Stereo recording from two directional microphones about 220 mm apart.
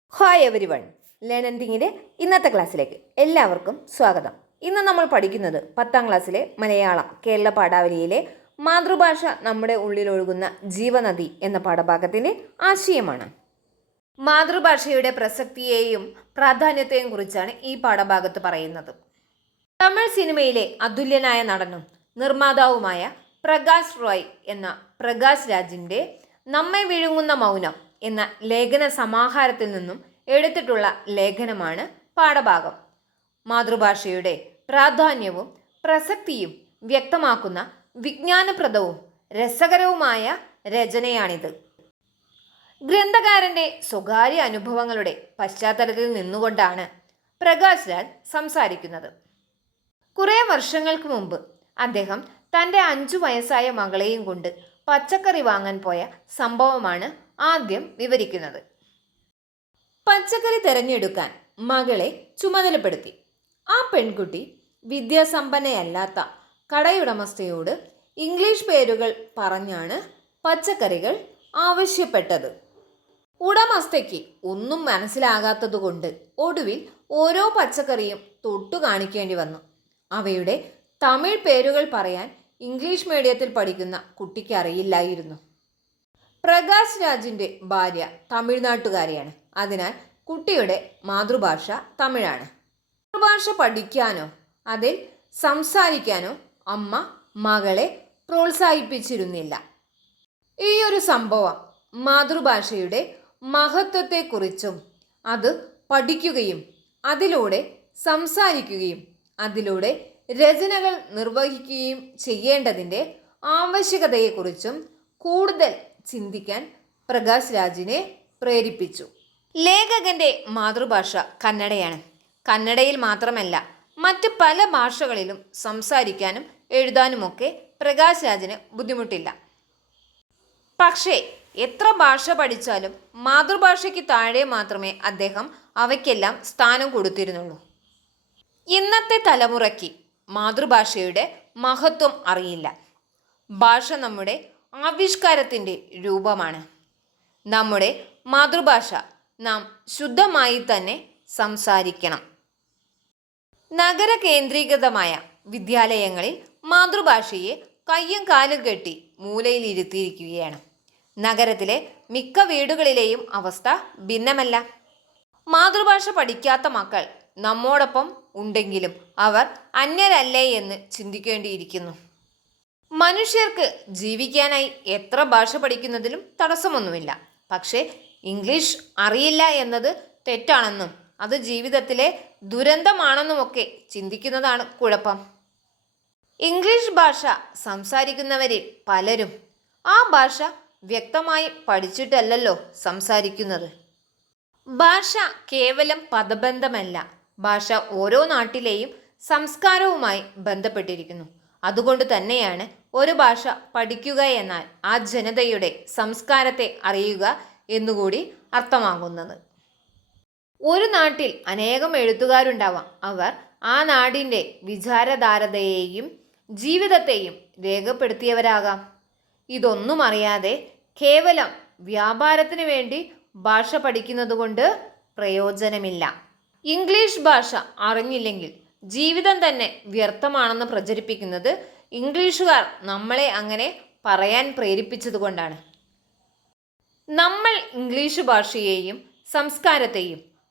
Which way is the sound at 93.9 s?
10° right (ahead or behind).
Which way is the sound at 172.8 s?
Centre (ahead or behind).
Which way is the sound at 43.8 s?
Centre (ahead or behind).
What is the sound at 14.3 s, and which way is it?
A woman's voice, 10° right (ahead or behind).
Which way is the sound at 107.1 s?
10° right (ahead or behind).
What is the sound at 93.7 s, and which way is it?
Speech, 15° left (ahead or behind).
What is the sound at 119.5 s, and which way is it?
A woman's voice, centre (ahead or behind).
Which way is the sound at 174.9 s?
5° right (ahead or behind).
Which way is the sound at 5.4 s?
70° right (ahead or behind).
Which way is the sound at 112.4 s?
10° right (ahead or behind).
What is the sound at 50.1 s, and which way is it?
A woman's voice, centre (ahead or behind).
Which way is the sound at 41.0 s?
10° right (ahead or behind).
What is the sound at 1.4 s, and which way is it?
A woman's voice, 60° right (ahead or behind).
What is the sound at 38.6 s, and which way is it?
A woman's voice, 5° right (ahead or behind).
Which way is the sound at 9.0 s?
10° right (ahead or behind).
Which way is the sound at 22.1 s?
5° right (ahead or behind).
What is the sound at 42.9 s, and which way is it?
A woman's voice, centre (ahead or behind).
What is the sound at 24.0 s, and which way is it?
A woman's voice, centre (ahead or behind).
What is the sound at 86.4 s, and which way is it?
A woman's voice, 10° right (ahead or behind).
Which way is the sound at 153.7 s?
Centre (ahead or behind).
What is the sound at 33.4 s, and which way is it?
A woman's voice, 5° right (ahead or behind).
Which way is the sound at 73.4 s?
5° right (ahead or behind).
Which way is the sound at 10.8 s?
65° right (ahead or behind).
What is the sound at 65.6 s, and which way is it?
A woman's voice, 10° right (ahead or behind).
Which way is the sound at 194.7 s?
Centre (ahead or behind).